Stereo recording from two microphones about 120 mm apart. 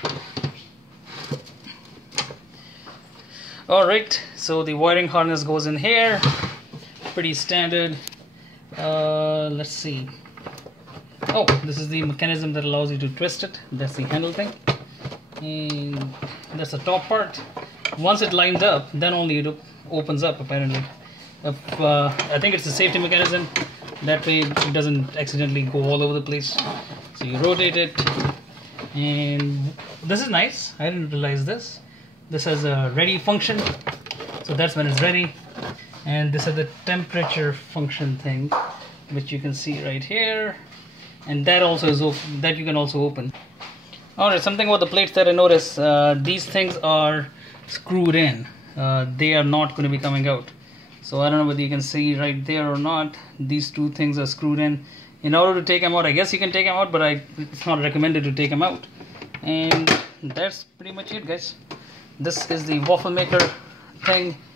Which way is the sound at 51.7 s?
20° right (ahead or behind).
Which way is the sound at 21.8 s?
30° left (ahead or behind).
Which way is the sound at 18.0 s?
30° left (ahead or behind).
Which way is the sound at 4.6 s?
5° left (ahead or behind).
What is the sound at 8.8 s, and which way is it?
Mantra, 15° left (ahead or behind).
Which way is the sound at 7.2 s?
10° left (ahead or behind).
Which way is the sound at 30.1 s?
15° left (ahead or behind).